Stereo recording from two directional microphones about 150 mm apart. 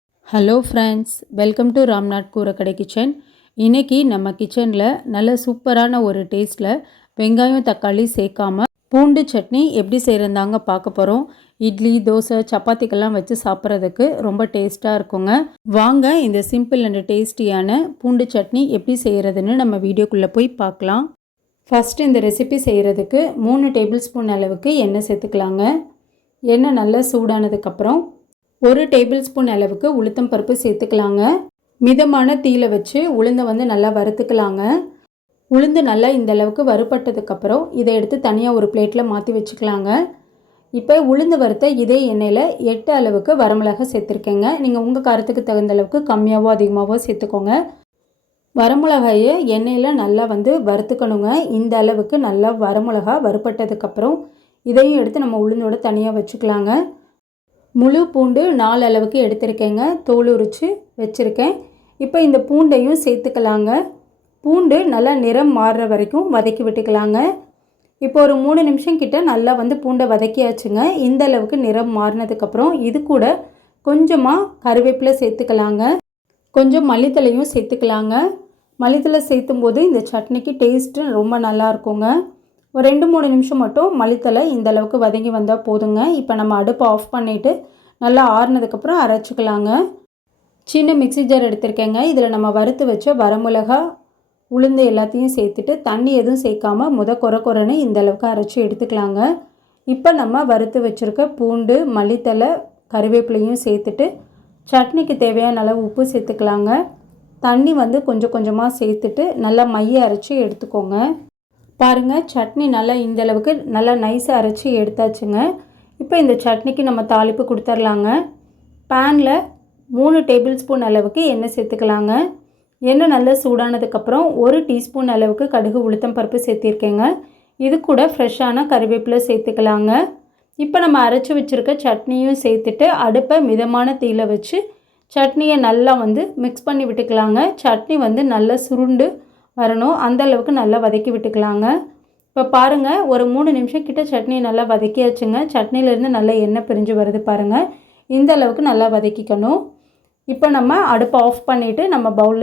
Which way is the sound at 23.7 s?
25° left (ahead or behind).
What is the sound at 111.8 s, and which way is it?
A woman's voice, 45° left (ahead or behind).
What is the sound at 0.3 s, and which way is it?
A woman's voice, 40° left (ahead or behind).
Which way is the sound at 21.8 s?
40° left (ahead or behind).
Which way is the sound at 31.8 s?
45° left (ahead or behind).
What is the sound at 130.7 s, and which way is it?
A woman's voice, 5° left (ahead or behind).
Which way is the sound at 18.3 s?
35° left (ahead or behind).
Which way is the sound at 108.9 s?
20° left (ahead or behind).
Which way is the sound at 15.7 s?
50° left (ahead or behind).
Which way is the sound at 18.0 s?
20° left (ahead or behind).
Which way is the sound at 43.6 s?
30° left (ahead or behind).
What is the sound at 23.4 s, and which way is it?
A woman's voice, 10° left (ahead or behind).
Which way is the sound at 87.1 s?
25° left (ahead or behind).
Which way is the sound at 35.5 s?
40° left (ahead or behind).